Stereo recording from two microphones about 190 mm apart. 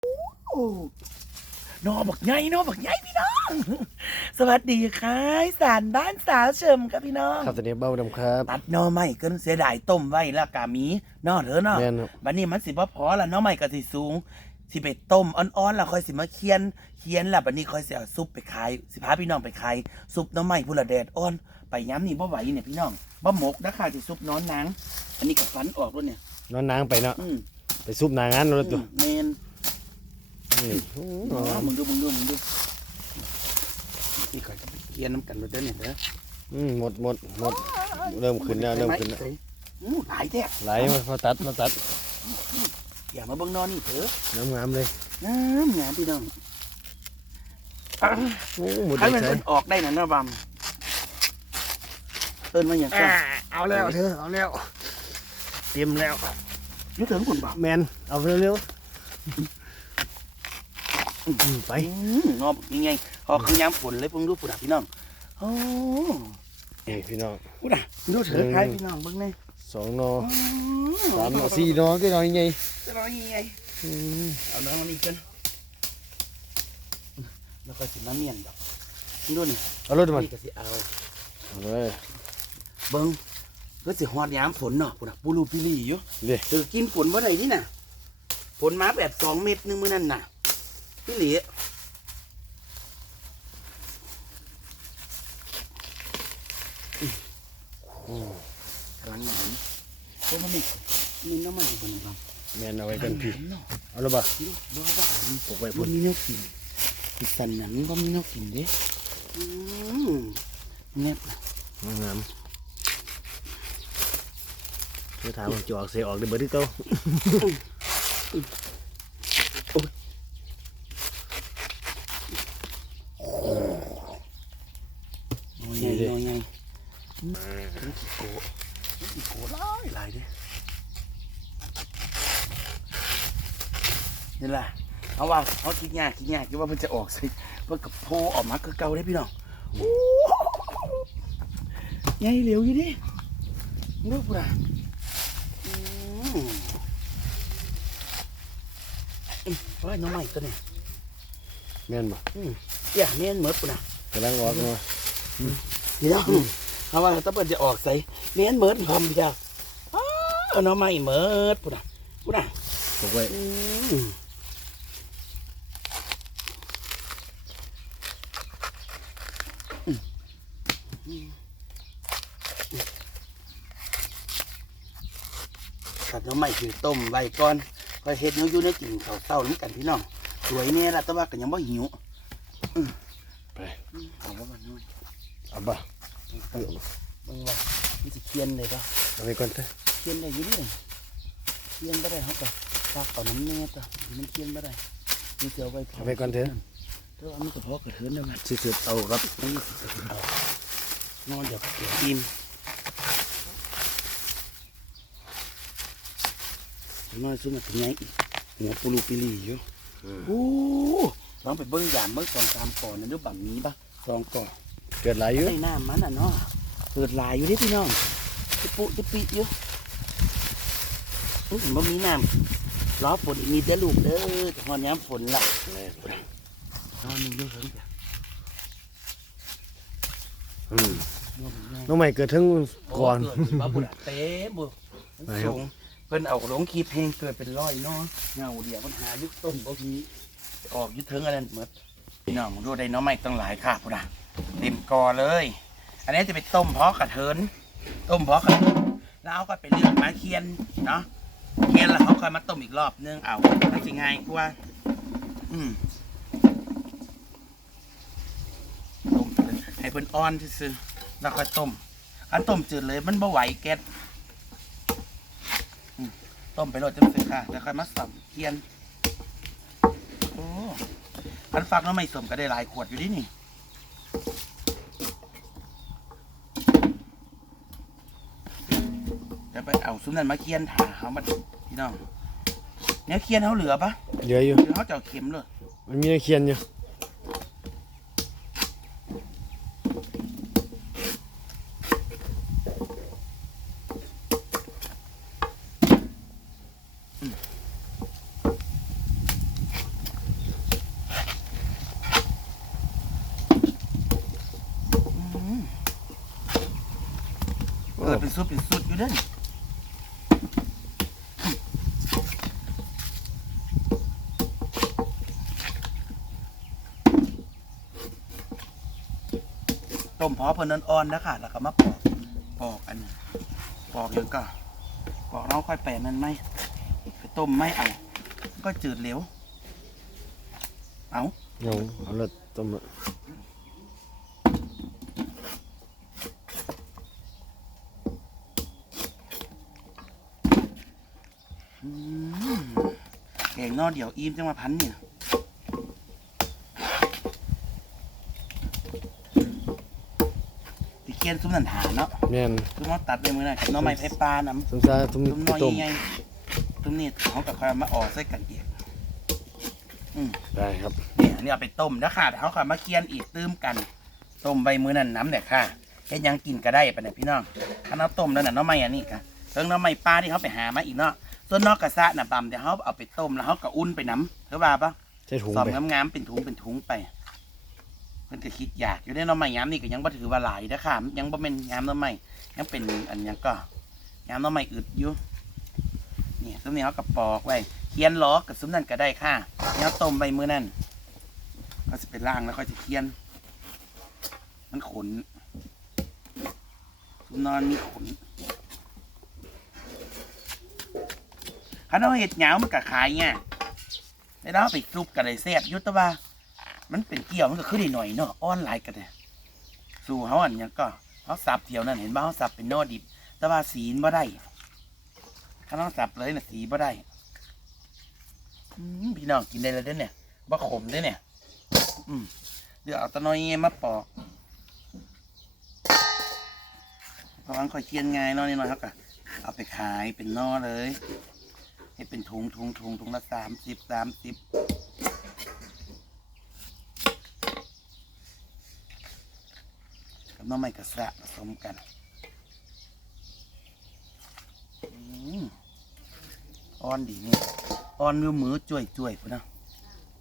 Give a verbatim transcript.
นอบักใหญ่นอบักใหญ่พี่น้องสวัสดีค่ะสารบ้านสาวเฉิมครับพี่น้องครับสวัสดีเบ้าดำครับตัดนอใหม่ก็เสียดายต้มไว้แล้วกะมีนอเถอะเนาะวันนี้มันสิบ่พอละนอใหม่ก็สิสูงสิไปต้มอ่อนๆแล้วค่อยสิมาเคียนเคียนแล้ววันนี้ค่อยสิเอาซุปไปขายสิพาพี่น้องไปขายซุปนอใหม่ผู้ละแดดอ่อนไปย้ำนี่บ่ไหวเนี่ยพี่น้องบ่หมกนะคะสิซุปน้อนนางอันนี้กับฟันออกแล้วเนี่ยน้อนนางไปเนาะไปซุปนางงั้นแล้วตัวเมนนี่อ๋อมึงดูมึงดูมึงดูนี่ก่อนจะไปเคียนน้ำกันรถเด้อเนี่ยเด้ออืมหมดหมดหมดเริ่มขึ้นแล้วเริ่มขึ้นแล้วหลายแท้หลายมาตัดมาตัดอย่ามาเบิ่งนอนนี่เถอะน้ำงามเลยน้ำงามพี่น้องให้มันออกได้นะน้าบำเอิ้นมาอย่างนี้เอาแล้วเธอเอาแล้วเตรียมแล้วยุติคนบ่แมนเอาเร็วๆไปงอบยังไงพอคือยามฝนเลยเพิ่งดูปุดาพี่น้องโอ้เอ้พี่น้องปุดาดูเถอะใครพี่น้องเบิ่งนี่สองนอสามนอสี่นอที่นอยังไงที่นอยังไงเอาน้องนี่กันแล้วก็สิน้ำเมียนดอกดูนี่เอารถมันก็สิเอาเลยเบิ้งก็สิฮอดยามฝนเนาะปุดาปูรูปิลี่อยู่ถือกินฝนว่าไรนี่น่ะฝนมาแบบสองเม็ดนึงมื้อนั่นน่ะพี่หลีกำลังหนเพราะมันมีมีน้ำมันอยู่บนนั้นแม่นเอาไว้กันพี่เอาละบ่ะบ่บ่มีปกไว้บนนี้เนื้อกินติดสันหนังก็มีเนื้อกินเด้เน็บงามเธอถามว่าจะออกเสียออกได้เบอร์ที่เก้าโอ้ยโอ้ยโอ้ยนี่โก้นี่โก้หลายหลายเด้นี่แหละเอาว่าเขาคิดยากคิดยากคิดว่ามันจะออกสิเพื่อกับโพออกมาคือเก่าได้พี่น้องใหญ่เหลวอยู่ดินึกว่าเฮ้ยน้องใหม่ตัวนี้แม่นบ่เดี๋ยวแม่นเมิดปุ่นนะกำลังออกมาเดี๋ยวเอาว่าถ้าเปิดจะออกใส่แม่นเมิดพร้อมเดียวเอาน้องใหม่เมิดปุ่นนะปุ่นนะถูกไว้ตัดน้องใหม่คือต้มใบก้อนคอยเฮ็ดเนื้ออยู่ในกิ่งเขาเต้าน้ำกันพี่น้องสวยเนี่ยละแต่ว่าก็ยังไม่หิวไปเอาว่ามันนู่นเอาบ่เออมึงว่านี่จะเคียนเลยป่ะเอาไปก่อนเถอะเคียนได้ยังไงเคียนไม่ได้ครับแต่ฝากเอาน้ำเนื้อต่อมันเคียนไม่ได้นี่เกี่ยวไปเอาไปก่อนเถอะเถอะอันนี้ก็พอกระเทือนได้ไหมสุดๆเอาครับนี่เอานอนเดี๋ยวเกี่ยวอิ่มน้อยซุ่มถึงไงอีกหัวปูรูปิลี่อยู่โอ้ลองไปเบิ้งยามเบิ้งสองสามก่อนนะดูแบบนี้ปะสองก่อนเกิดหลายอยู่ในน้ำมันอ่ะเนาะเกิดหลายอยู่ดิพี่น้องตุปุตุปิอยู่มันมีน้ำล้อฝนมีแต่ลูกเด้อแต่พอย้ำฝนละนอนนึงด้วยเหรอ อืมน้องใหม่เกิดทั้งก่อนมาบุญเต้บุสูงเพิ่นเอาลงคลิปเองเกิดเป็นร้อยเนาะเงาเดียวปัญหายุคต้นก็มีออกยึดถึงอะไรเหมือนน้องดูได้น้องใหม่ตั้งหลายค่ะพุ่นอ่ะเต็มกอเลยอันนี้จะเป็นต้มเพาะกระเทินต้มเพาะกระเทินแล้วเอาก็ไปเลือกมาเคียนเนาะเคียนแล้วเขาค่อยมาต้มอีกรอบนึงเอาได้สิง่ายกว่าอืมต้มให้เพิ่นอ่อนที่ซื้อแล้วค่อยต้มอันต้มจืดเลยมันบ่ไหวแก๊สต้มไปโรยจนเสร็จค่ะแล้วค่อยมาสับเคียนโอ้อันฟักน้ำไม่สมก็ได้หลายขวดอยู่ดินี่จะไปเอาซุ้มนั้นมาเคียนถาเขามาพี่น้องเนี่ยเคียนเขาเหลือปะเหลืออยู่เขาจะเอาเข็มเลยมันมีเคียนอยู่เออเป็นซุปเป็นซุปอยู่ด้วยต้มพอเพิ่นนั้นอ่อนนะค่ะแล้วก็มาปอกปอกอันนี้ปอกยังก็ปอกแล้วค่อยแปะมันไหมไปต้มไม่เอาก็จืดเหลวเอาเอาเอาละต้มแกงนอเดี๋ยวอิ่มจังมาพันเนี่ยที่เคียนซุ้มนันหาเนาะแม่นซุ้มน้อตัดไปมือหน่อยกับน้อไม้ไผ่ปลาน้ำซุ้มซาซุ้มน้อยใหญ่ซุ้มนี่เขากับคอยมาออกใส่กันเอียดได้ครับเนี่ยนี่เอาไปต้มนะค่ะแต่เขาคอยมาเคียนอีกตื้มกันต้มใบมือนั่นน้ำเนี่ยค่ะแค่ยังกินก็ได้ปะเนี่ยพี่น้องถ้าน้ำต้มแล้วน่ะน้อไม้อันนี้ค่ะเรื่องน้อไม้ปลาที่เขาไปหามาอีกเนาะส่วนนอกกระซะน่ะบำเดี๋ยวเขาเอาไปต้มแล้วเขาก็อุ่นไปน้ำเท่าว่าปะใช่ถุงไปสอมงามๆเป็นถุงเป็นถุงไปมันก็คิดอยากอยู่ได้น้ำไม่ย้ำนี่ก็ยังบ่ถือว่าหลายนะค่ะยังบ่เป็นย้ำน้ำไม่ยังเป็นอันยังก็ย้ำน้ำไม่อึดอยู่นี่ซุ้มนี้เขาก็ปอกไว้เคียนล้อกับซุ้มนั่นก็ได้ค่ะแล้วต้มใบมือนั่นก็จะเป็นล่างแล้วก็จะเคียนมันขนซุ้มนอนมีขนข้าวเห็ดเหนียวมันก็ขายเนี่ยแล้วไปซุปกับไอ้แซ่บยุตว่ามันเป็นเกี่ยวมันก็ขึ้นได้หน่อยเนาะอ้อนหลายกันเลยสู่เขาอันนี้ก็เขาสับเที่ยวนั่นเห็นบ้าเขาสับเป็นนอดิบแต่ว่าสีบ่ได้ถ้าต้องสับเลยน่ะสีบ่ได้พี่น้องกินได้เลยเด้อเนี่ยบ่ขมด้วยเนี่ยอืมเดี๋ยวเอาตะน้อยมาปอกเพราะว่าค่อยเคี่ยนง่ายนอนี่น้อยเขาก็เอาไปขายเป็นนอเลยให้เป็นถุงถุงถุงถุงละสามสิบสามสิบกับน้ำไม่กระสะผสมกันอ่อนดีนี่อ่อนมือมือจ่วยจ่วยพุ่นนะ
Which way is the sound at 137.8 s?
5° right (ahead or behind).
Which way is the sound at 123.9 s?
20° right (ahead or behind).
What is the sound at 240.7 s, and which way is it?
Speech, 10° right (ahead or behind).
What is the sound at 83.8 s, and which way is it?
Speech, 15° right (ahead or behind).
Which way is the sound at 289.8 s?
20° right (ahead or behind).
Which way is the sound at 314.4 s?
5° right (ahead or behind).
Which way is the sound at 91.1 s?
15° right (ahead or behind).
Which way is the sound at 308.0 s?
Centre (ahead or behind).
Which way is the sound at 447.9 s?
Centre (ahead or behind).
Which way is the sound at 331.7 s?
Centre (ahead or behind).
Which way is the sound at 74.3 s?
50° right (ahead or behind).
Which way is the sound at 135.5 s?
10° right (ahead or behind).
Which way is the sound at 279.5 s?
Centre (ahead or behind).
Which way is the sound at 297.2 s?
Centre (ahead or behind).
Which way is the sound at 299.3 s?
5° right (ahead or behind).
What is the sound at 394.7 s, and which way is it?
Speech, centre (ahead or behind).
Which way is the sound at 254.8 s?
15° right (ahead or behind).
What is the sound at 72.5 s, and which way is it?
Speech, 60° right (ahead or behind).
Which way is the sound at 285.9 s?
Centre (ahead or behind).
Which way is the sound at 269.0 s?
5° right (ahead or behind).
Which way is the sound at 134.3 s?
10° left (ahead or behind).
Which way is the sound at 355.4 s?
Centre (ahead or behind).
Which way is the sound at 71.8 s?
Centre (ahead or behind).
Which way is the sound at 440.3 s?
Centre (ahead or behind).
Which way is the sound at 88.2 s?
10° right (ahead or behind).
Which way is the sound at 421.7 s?
20° right (ahead or behind).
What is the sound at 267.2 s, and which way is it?
Speech, centre (ahead or behind).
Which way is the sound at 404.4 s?
Centre (ahead or behind).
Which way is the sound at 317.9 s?
5° right (ahead or behind).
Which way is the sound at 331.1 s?
5° right (ahead or behind).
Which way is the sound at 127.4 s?
Centre (ahead or behind).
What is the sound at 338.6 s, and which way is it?
Wood, 5° right (ahead or behind).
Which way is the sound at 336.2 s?
5° right (ahead or behind).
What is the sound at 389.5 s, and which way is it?
Speech, 15° right (ahead or behind).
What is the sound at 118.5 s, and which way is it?
Crumpling, centre (ahead or behind).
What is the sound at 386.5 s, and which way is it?
Speech, centre (ahead or behind).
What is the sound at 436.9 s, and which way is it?
Chopping, 5° right (ahead or behind).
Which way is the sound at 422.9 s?
Centre (ahead or behind).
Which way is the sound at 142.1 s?
30° left (ahead or behind).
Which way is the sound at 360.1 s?
Centre (ahead or behind).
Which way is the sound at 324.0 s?
Centre (ahead or behind).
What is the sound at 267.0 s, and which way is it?
Speech, 15° right (ahead or behind).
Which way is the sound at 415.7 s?
Centre (ahead or behind).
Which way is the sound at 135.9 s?
15° left (ahead or behind).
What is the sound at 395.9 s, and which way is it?
Wood, 5° right (ahead or behind).